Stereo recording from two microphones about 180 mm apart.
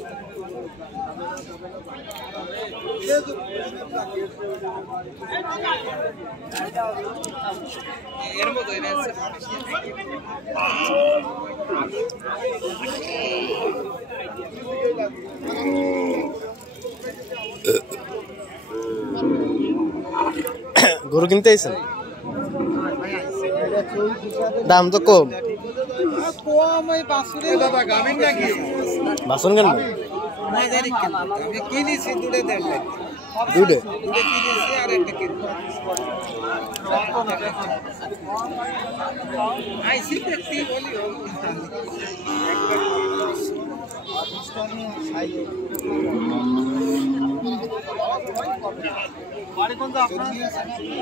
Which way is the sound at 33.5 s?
30° left (ahead or behind).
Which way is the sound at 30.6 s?
65° left (ahead or behind).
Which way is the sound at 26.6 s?
60° left (ahead or behind).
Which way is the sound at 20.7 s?
25° left (ahead or behind).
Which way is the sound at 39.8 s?
65° left (ahead or behind).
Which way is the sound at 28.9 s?
25° left (ahead or behind).